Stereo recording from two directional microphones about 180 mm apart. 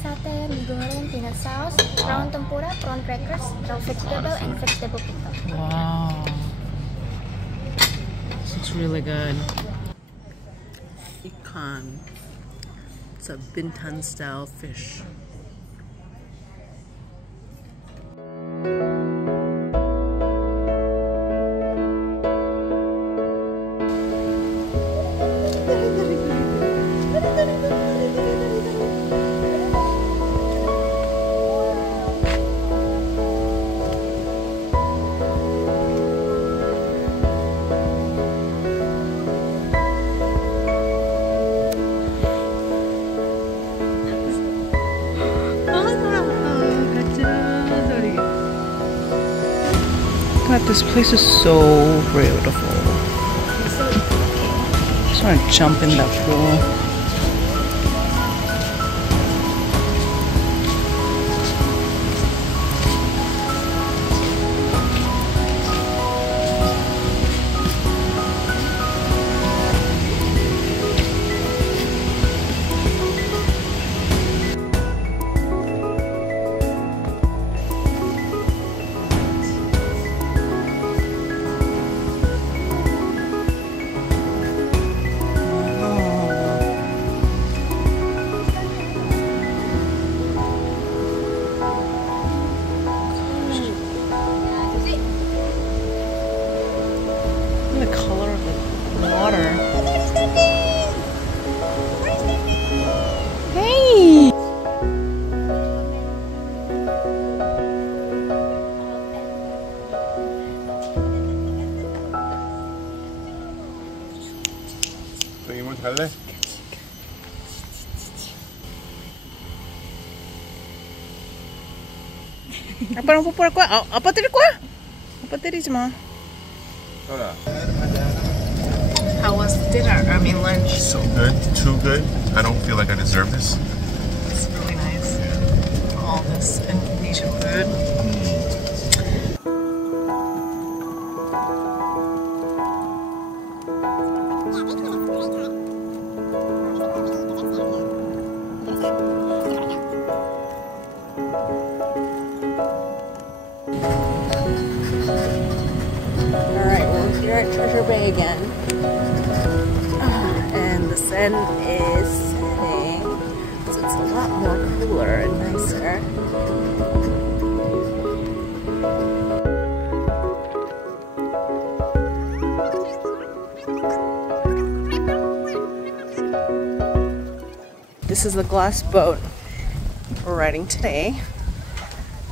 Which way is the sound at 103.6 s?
Centre (ahead or behind).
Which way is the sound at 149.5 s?
20° right (ahead or behind).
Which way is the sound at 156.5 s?
20° left (ahead or behind).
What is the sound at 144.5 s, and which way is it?
Music, 5° left (ahead or behind).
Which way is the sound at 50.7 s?
10° right (ahead or behind).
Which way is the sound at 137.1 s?
Centre (ahead or behind).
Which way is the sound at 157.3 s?
20° left (ahead or behind).